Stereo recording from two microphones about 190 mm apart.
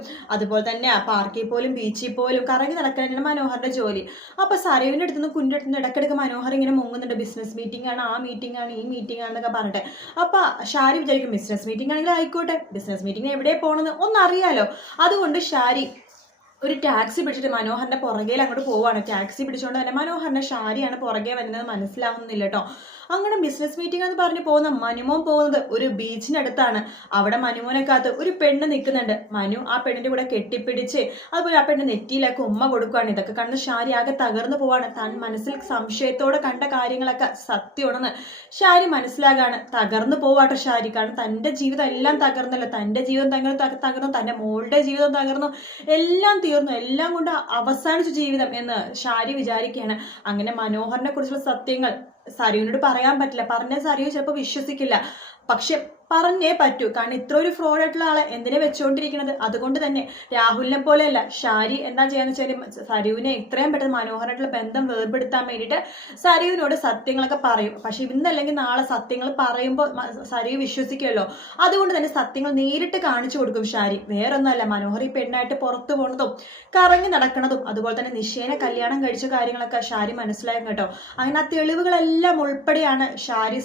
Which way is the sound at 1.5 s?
20° right (ahead or behind).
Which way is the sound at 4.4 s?
20° right (ahead or behind).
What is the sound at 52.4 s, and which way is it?
A woman's voice, 20° right (ahead or behind).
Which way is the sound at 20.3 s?
20° right (ahead or behind).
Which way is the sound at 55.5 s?
20° right (ahead or behind).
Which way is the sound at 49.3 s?
20° right (ahead or behind).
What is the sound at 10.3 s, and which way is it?
A woman's voice, 20° right (ahead or behind).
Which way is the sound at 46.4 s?
20° right (ahead or behind).